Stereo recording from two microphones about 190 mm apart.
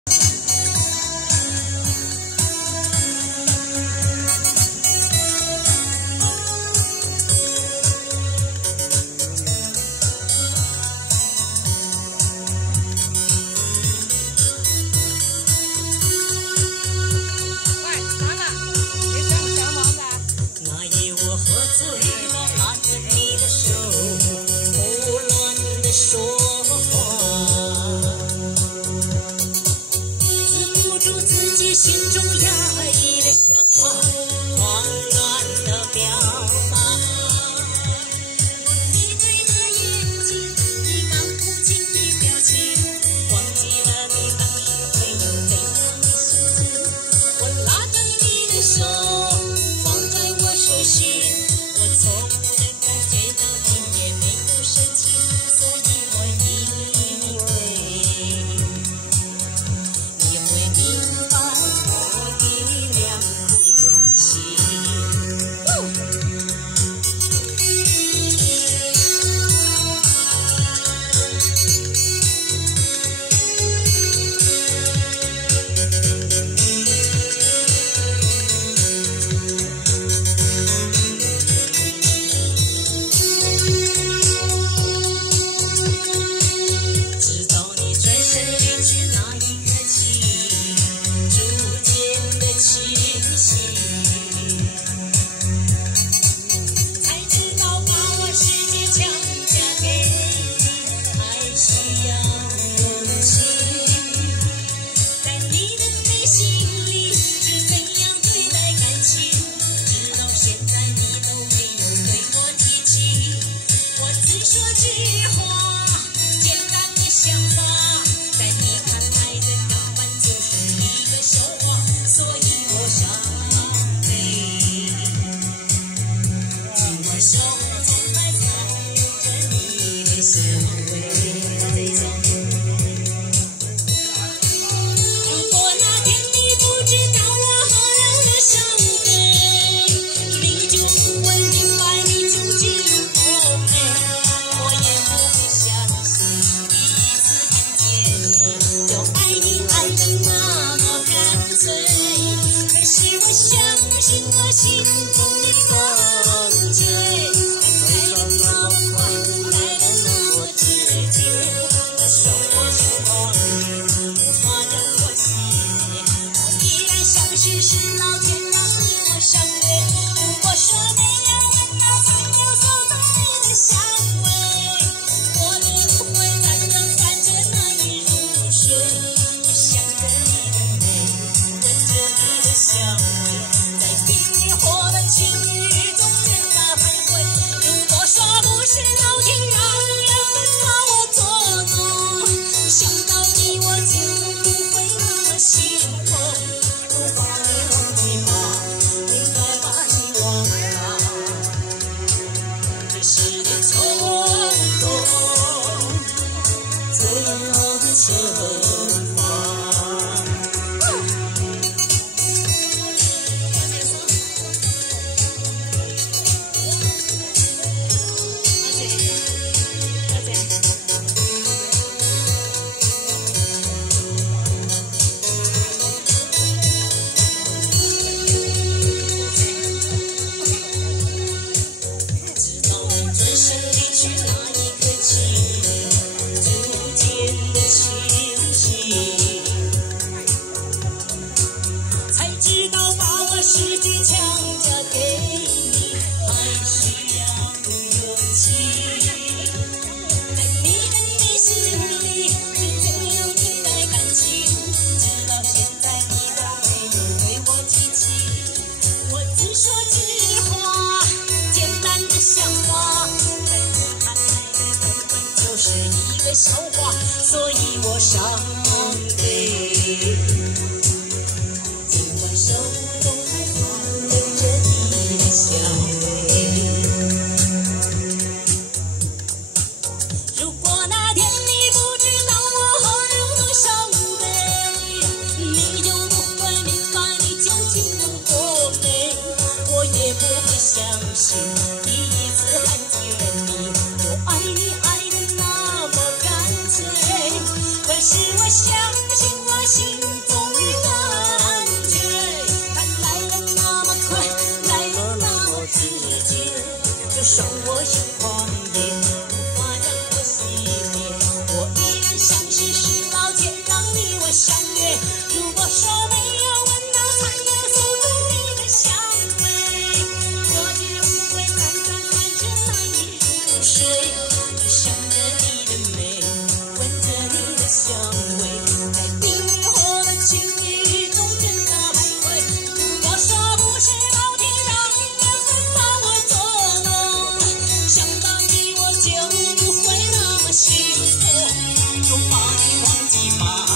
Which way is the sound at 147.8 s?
25° left (ahead or behind).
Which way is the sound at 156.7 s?
15° right (ahead or behind).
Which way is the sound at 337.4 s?
35° left (ahead or behind).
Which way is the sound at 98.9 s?
50° left (ahead or behind).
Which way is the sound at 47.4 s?
25° right (ahead or behind).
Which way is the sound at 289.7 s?
20° right (ahead or behind).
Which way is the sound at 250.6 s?
25° right (ahead or behind).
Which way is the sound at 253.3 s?
25° right (ahead or behind).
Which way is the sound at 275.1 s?
30° right (ahead or behind).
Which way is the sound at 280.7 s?
Centre (ahead or behind).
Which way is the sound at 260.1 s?
Centre (ahead or behind).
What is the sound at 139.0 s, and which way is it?
Music, 55° left (ahead or behind).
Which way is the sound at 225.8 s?
35° left (ahead or behind).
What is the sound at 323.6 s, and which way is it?
Music, centre (ahead or behind).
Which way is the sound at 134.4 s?
55° left (ahead or behind).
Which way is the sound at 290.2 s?
Centre (ahead or behind).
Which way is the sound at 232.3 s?
55° left (ahead or behind).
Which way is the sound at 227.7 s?
45° left (ahead or behind).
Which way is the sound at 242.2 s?
10° right (ahead or behind).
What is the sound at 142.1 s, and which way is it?
Music, 45° left (ahead or behind).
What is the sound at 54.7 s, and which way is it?
Music, 25° right (ahead or behind).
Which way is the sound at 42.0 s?
45° right (ahead or behind).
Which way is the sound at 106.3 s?
55° left (ahead or behind).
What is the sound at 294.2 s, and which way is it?
Music, 5° left (ahead or behind).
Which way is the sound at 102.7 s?
55° left (ahead or behind).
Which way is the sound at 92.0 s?
50° left (ahead or behind).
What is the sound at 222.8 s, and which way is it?
Music, 50° left (ahead or behind).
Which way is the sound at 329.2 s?
15° left (ahead or behind).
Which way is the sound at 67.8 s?
40° left (ahead or behind).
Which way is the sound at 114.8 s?
50° left (ahead or behind).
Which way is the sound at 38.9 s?
50° right (ahead or behind).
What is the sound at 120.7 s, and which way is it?
Music, 55° left (ahead or behind).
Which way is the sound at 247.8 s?
40° right (ahead or behind).